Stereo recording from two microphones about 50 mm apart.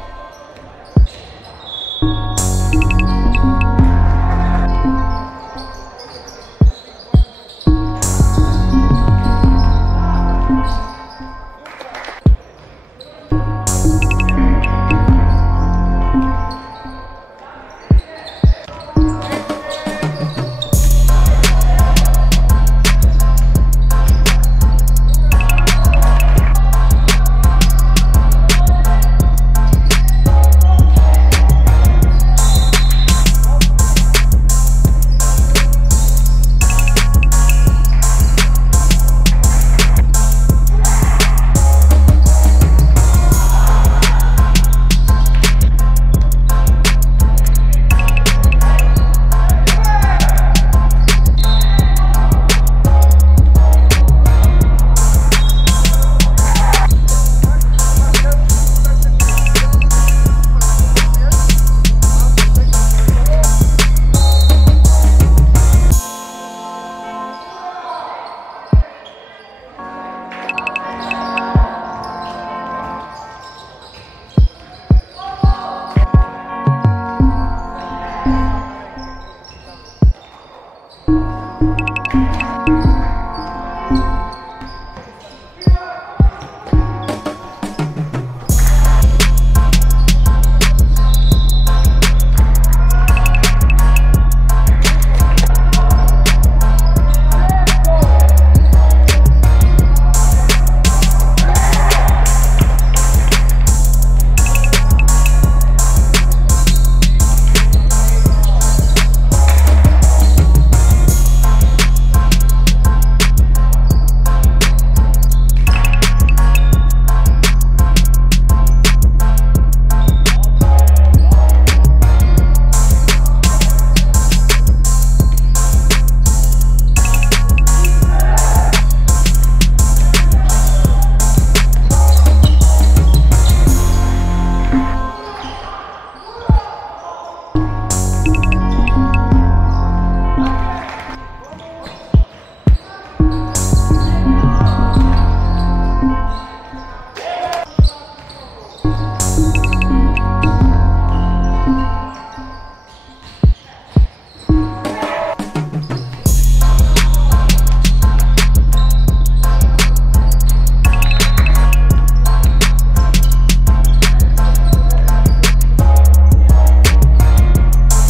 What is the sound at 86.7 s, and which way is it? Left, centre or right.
Music, centre.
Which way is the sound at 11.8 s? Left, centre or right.
Right.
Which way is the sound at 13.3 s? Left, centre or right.
Centre.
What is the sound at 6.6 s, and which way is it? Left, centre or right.
Basketball bounce, centre.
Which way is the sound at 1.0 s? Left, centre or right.
Centre.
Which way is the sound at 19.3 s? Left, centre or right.
Centre.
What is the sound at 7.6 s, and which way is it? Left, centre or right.
Music, centre.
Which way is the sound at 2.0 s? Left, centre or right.
Centre.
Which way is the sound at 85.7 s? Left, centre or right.
Centre.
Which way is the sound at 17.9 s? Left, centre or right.
Centre.